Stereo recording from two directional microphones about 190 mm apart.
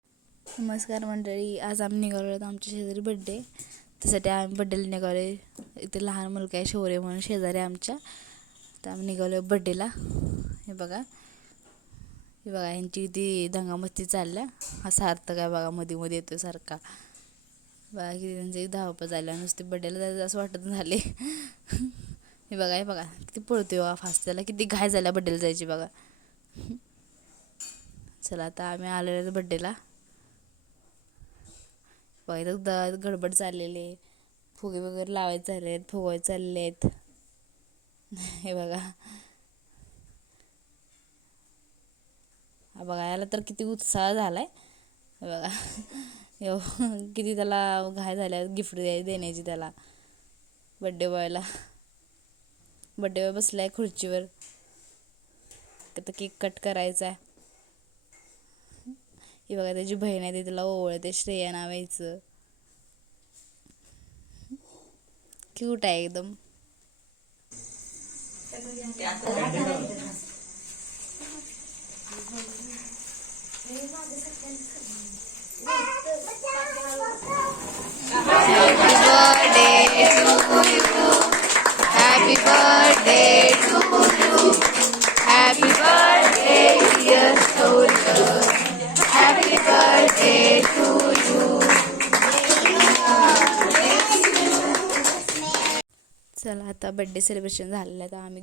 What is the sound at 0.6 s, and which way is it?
A woman's voice, 35° right (ahead or behind).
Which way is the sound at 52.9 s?
30° right (ahead or behind).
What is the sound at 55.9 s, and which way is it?
Speech, 30° right (ahead or behind).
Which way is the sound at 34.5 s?
20° right (ahead or behind).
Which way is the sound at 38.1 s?
30° right (ahead or behind).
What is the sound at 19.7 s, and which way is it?
A woman's voice, 45° right (ahead or behind).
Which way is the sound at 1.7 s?
55° right (ahead or behind).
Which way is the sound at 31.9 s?
45° right (ahead or behind).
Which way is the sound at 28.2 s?
45° right (ahead or behind).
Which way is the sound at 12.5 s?
45° right (ahead or behind).